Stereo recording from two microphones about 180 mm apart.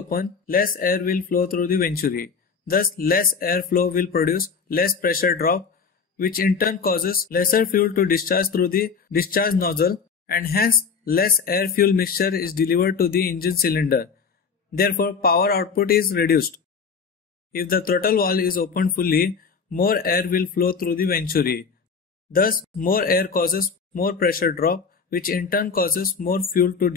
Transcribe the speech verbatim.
open, less air will flow through the venturi. Thus, less air flow will produce less pressure drop, which in turn causes lesser fuel to discharge through the discharge nozzle, and hence less air-fuel mixture is delivered to the engine cylinder. Therefore, power output is reduced. If the throttle valve is opened fully, more air will flow through the venturi. Thus, more air causes more pressure drop, which in turn causes more fuel to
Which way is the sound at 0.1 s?
55° left (ahead or behind).